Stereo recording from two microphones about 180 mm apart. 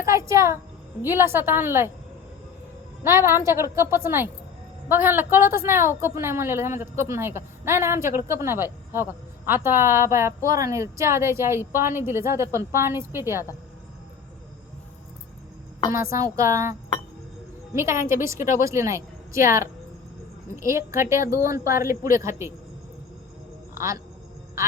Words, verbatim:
काय चहा गिलासात आणलाय नाही बा आमच्याकडे कपच नाही बघ ह्यांना कळतच नाही हो कप नाही म्हणलेलं म्हणतात कप नाही का नाही नाही आमच्याकडे कप नाही बाई हो का आता बाया पोराने चहा द्यायची आई पाणी दिले जाऊ द्या पण पाणीच पिते आता तुम्हाला सांगू का मी काय ह्यांच्या बिस्किटावर बसले नाही चार एक खट्या दोन पार्ले पुढे खाते आणि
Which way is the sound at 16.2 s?
15° right (ahead or behind).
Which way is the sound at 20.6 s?
15° right (ahead or behind).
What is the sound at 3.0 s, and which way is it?
A woman's voice, 15° right (ahead or behind).